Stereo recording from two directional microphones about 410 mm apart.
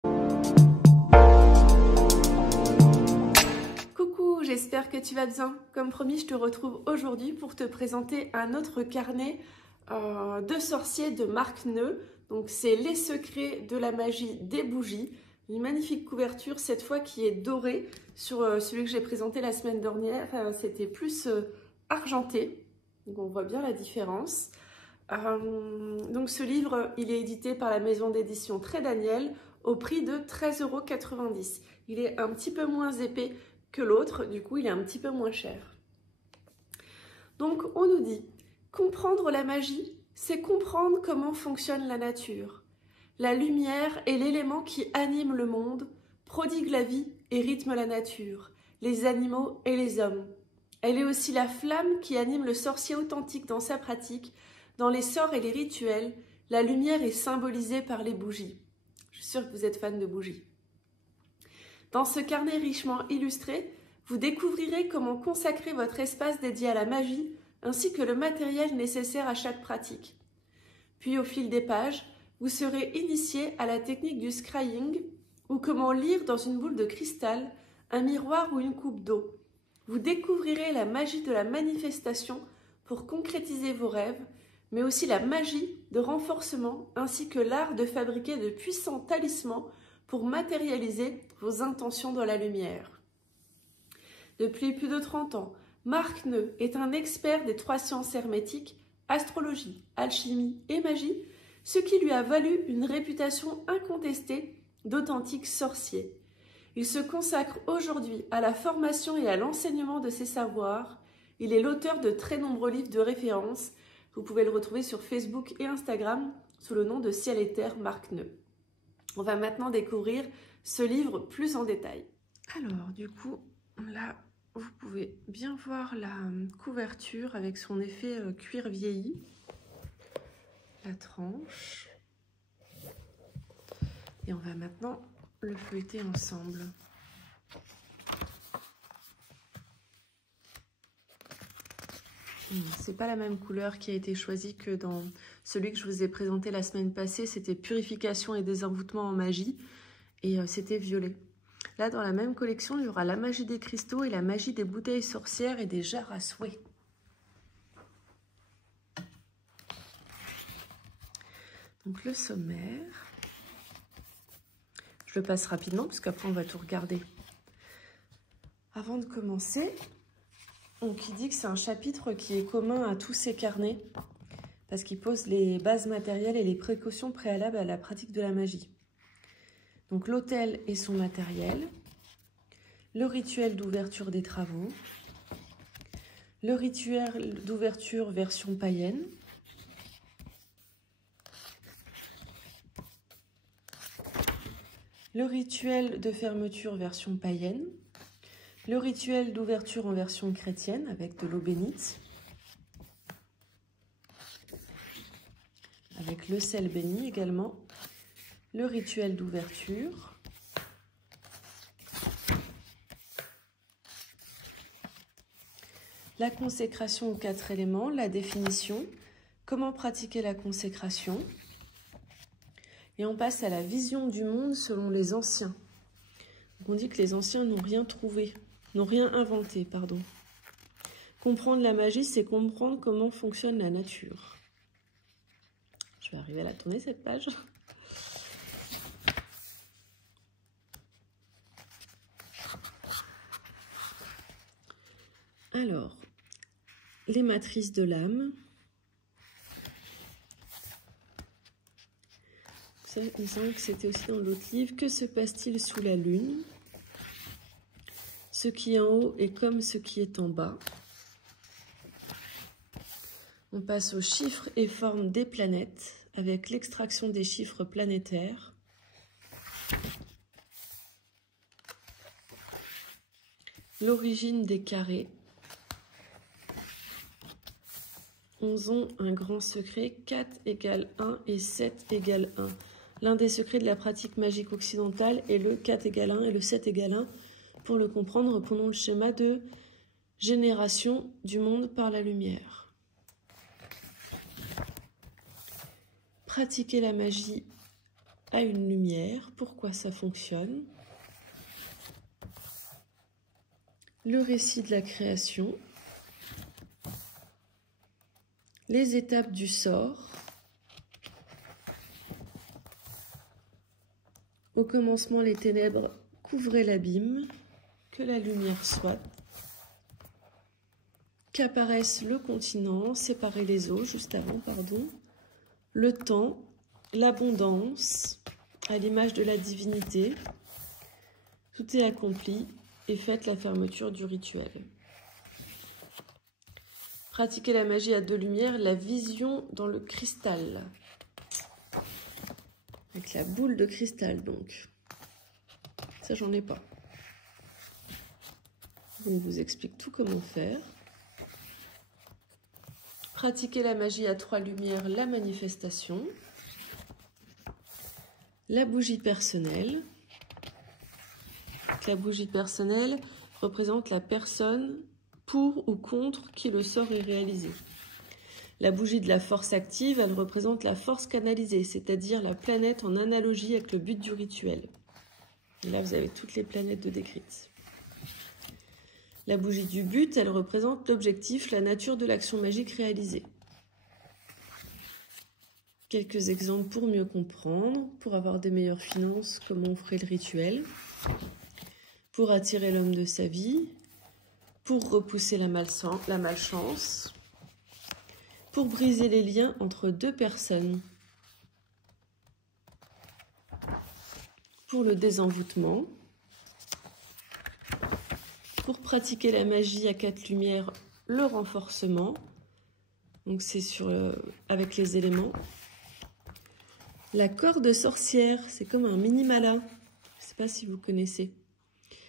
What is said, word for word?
Coucou, j'espère que tu vas bien. Comme promis, je te retrouve aujourd'hui pour te présenter un autre carnet euh, de sorciers de Marc Neu. Donc c'est Les secrets de la magie des bougies. Une magnifique couverture, cette fois qui est dorée. Sur euh, celui que j'ai présenté la semaine dernière, euh, c'était plus euh, argenté. Donc on voit bien la différence. Euh, donc ce livre, il est édité par la maison d'édition Trait Daniel au prix de treize euros quatre-vingt-dix. Il est un petit peu moins épais que l'autre, du coup il est un petit peu moins cher. Donc on nous dit, comprendre la magie, c'est comprendre comment fonctionne la nature. La lumière est l'élément qui anime le monde, prodigue la vie et rythme la nature, les animaux et les hommes. Elle est aussi la flamme qui anime le sorcier authentique dans sa pratique. Dans les sorts et les rituels, la lumière est symbolisée par les bougies. Je suis sûre que vous êtes fan de bougies. Dans ce carnet richement illustré, vous découvrirez comment consacrer votre espace dédié à la magie, ainsi que le matériel nécessaire à chaque pratique. Puis au fil des pages, vous serez initié à la technique du scrying, ou comment lire dans une boule de cristal, un miroir ou une coupe d'eau. Vous découvrirez la magie de la manifestation pour concrétiser vos rêves, mais aussi la magie de renforcement ainsi que l'art de fabriquer de puissants talismans pour matérialiser vos intentions dans la lumière. Depuis plus de trente ans, Marc Neu est un expert des trois sciences hermétiques, astrologie, alchimie et magie, ce qui lui a valu une réputation incontestée d'authentique sorcier. Il se consacre aujourd'hui à la formation et à l'enseignement de ses savoirs. Il est l'auteur de très nombreux livres de référence. Vous pouvez le retrouver sur Facebook et Instagram sous le nom de Ciel et Terre Marc Neu. On va maintenant découvrir ce livre plus en détail. Alors du coup, là, vous pouvez bien voir la couverture avec son effet cuir vieilli. La tranche. Et on va maintenant le feuilleter ensemble. C'est pas la même couleur qui a été choisie que dans celui que je vous ai présenté la semaine passée. C'était Purification et désenvoûtement en magie. Et euh, c'était violet. Là, dans la même collection, il y aura la magie des cristaux et la magie des bouteilles sorcières et des jarres à souhait. Donc le sommaire. Je le passe rapidement parce qu'après on va tout regarder. Avant de commencer, donc il dit que c'est un chapitre qui est commun à tous ces carnets parce qu'il pose les bases matérielles et les précautions préalables à la pratique de la magie. Donc l'autel et son matériel, le rituel d'ouverture des travaux, le rituel d'ouverture version païenne, le rituel de fermeture version païenne, le rituel d'ouverture en version chrétienne avec de l'eau bénite, avec le sel béni également, le rituel d'ouverture, La consécration aux quatre éléments, la définition, comment pratiquer la consécration. Et on passe à la vision du monde selon les anciens. Donc on dit que les anciens n'ont rien trouvé, n'ont rien inventé, pardon. Comprendre la magie, c'est comprendre comment fonctionne la nature. Je vais arriver à la tourner, cette page. Alors, les matrices de l'âme. Ça, il me semble que c'était aussi dans l'autre livre. Que se passe-t-il sous la lune? Ce qui est en haut est comme ce qui est en bas. On passe aux chiffres et formes des planètes avec l'extraction des chiffres planétaires. L'origine des carrés. onze ont un grand secret. quatre égale un et sept égale un. L'un des secrets de la pratique magique occidentale est le quatre égale un et le sept égale un. Pour le comprendre, reprenons le schéma de génération du monde par la lumière. Pratiquer la magie à une lumière, pourquoi ça fonctionne? Le récit de la création. Les étapes du sort. Au commencement, les ténèbres couvraient l'abîme. Que la lumière soit. Qu'apparaisse le continent, séparer les eaux, juste avant, pardon. Le temps, l'abondance, à l'image de la divinité. Tout est accompli et faites la fermeture du rituel. Pratiquer la magie à deux lumières, la vision dans le cristal. Avec la boule de cristal, donc. Ça, j'en ai pas. On vous explique tout comment faire. Pratiquer la magie à trois lumières, la manifestation. La bougie personnelle. La bougie personnelle représente la personne pour ou contre qui le sort est réalisé. La bougie de la force active, elle représente la force canalisée, c'est-à-dire la planète en analogie avec le but du rituel. Et là, vous avez toutes les planètes de décrites. La bougie du but, elle représente l'objectif, la nature de l'action magique réalisée. Quelques exemples pour mieux comprendre, pour avoir des meilleures finances, comment on ferait le rituel, pour attirer l'homme de sa vie, pour repousser la malchance, pour briser les liens entre deux personnes, pour le désenvoûtement, pour pratiquer la magie à quatre lumières, le renforcement, donc c'est sur euh, avec les éléments. La corde sorcière, c'est comme un mini-mala, je ne sais pas si vous connaissez.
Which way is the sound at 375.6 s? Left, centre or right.
Centre.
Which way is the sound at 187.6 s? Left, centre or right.
Centre.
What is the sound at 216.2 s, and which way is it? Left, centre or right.
Speech, centre.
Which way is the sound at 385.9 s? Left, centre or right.
Centre.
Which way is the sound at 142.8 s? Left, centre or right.
Centre.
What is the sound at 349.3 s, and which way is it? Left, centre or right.
A woman's voice, centre.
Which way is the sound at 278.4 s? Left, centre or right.
Centre.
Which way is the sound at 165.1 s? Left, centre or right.
Centre.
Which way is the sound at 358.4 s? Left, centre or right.
Centre.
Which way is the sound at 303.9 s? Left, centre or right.
Centre.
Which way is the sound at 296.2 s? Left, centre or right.
Centre.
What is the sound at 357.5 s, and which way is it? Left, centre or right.
Chopping, centre.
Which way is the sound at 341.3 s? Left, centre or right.
Centre.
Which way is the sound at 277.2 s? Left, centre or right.
Centre.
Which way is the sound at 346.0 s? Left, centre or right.
Centre.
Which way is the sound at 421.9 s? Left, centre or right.
Centre.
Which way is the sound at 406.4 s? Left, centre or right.
Centre.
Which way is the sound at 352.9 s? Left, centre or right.
Centre.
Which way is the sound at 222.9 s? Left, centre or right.
Centre.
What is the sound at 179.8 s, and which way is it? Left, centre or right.
Speech, centre.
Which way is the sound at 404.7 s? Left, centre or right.
Centre.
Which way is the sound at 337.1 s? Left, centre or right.
Centre.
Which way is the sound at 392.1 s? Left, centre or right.
Centre.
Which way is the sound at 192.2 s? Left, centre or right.
Centre.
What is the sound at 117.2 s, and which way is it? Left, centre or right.
Speech, centre.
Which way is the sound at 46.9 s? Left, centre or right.
Centre.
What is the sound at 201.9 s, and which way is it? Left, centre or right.
Rub, centre.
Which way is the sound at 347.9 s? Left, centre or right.
Centre.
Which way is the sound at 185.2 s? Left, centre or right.
Centre.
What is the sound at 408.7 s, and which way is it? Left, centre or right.
Speech, centre.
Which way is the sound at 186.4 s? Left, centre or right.
Centre.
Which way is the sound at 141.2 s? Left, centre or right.
Centre.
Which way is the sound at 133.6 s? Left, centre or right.
Centre.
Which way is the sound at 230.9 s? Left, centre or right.
Centre.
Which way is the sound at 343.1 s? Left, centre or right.
Centre.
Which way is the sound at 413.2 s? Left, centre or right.
Centre.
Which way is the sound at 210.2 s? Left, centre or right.
Centre.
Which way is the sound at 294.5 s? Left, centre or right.
Centre.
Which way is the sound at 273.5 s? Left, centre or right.
Centre.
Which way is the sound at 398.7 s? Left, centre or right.
Centre.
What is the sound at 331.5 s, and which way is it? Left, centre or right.
A woman's voice, centre.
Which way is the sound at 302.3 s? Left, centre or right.
Centre.